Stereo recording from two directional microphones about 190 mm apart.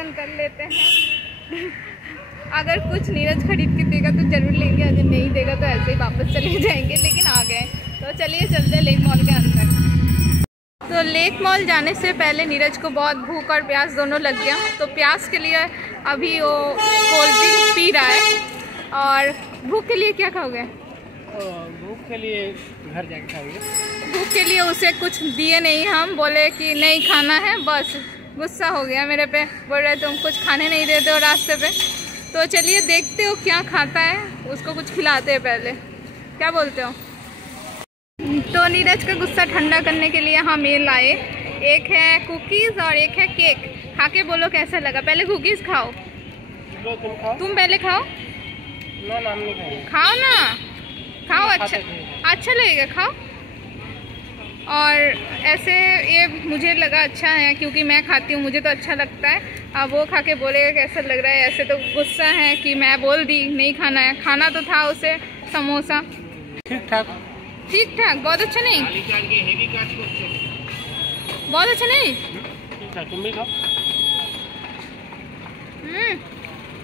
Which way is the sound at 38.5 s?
10° right (ahead or behind).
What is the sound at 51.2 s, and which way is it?
A woman's voice, 20° right (ahead or behind).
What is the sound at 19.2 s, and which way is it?
Speech, 10° right (ahead or behind).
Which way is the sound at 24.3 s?
5° right (ahead or behind).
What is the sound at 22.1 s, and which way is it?
Music, 10° right (ahead or behind).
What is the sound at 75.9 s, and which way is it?
Speech, 15° right (ahead or behind).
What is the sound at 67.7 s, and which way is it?
A woman's voice, 15° right (ahead or behind).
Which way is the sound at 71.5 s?
20° right (ahead or behind).